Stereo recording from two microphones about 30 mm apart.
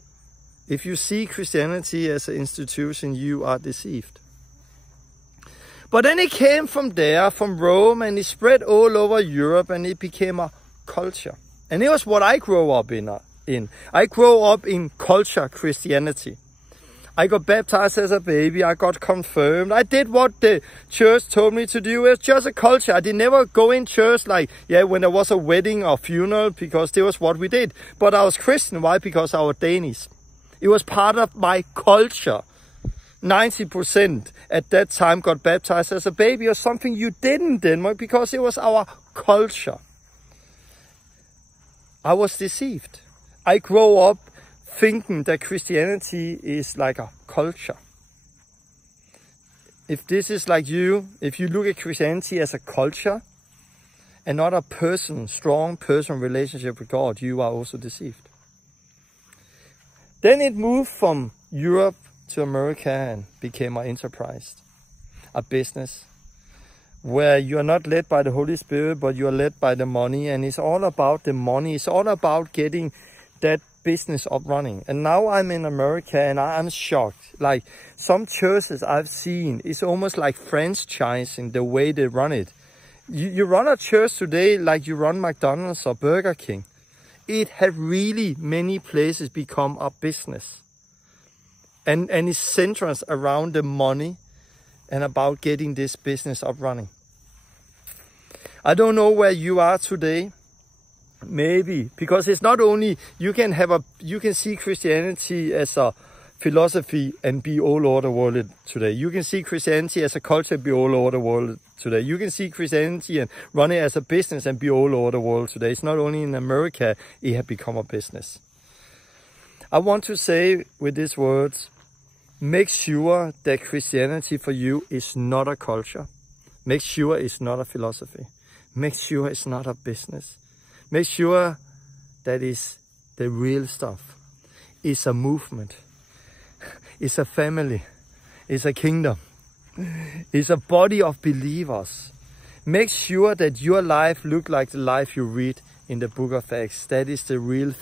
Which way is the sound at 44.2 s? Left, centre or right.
Right.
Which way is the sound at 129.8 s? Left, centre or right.
Right.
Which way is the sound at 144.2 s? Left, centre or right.
Centre.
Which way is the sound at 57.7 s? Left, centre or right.
Centre.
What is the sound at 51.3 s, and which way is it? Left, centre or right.
Speech, right.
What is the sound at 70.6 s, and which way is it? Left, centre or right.
Speech, right.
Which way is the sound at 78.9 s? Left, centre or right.
Right.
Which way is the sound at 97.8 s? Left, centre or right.
Right.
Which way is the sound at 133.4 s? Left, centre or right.
Right.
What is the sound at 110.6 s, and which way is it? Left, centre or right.
Speech, right.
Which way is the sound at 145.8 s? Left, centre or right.
Centre.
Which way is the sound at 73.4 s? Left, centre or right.
Right.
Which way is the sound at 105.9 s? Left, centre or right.
Right.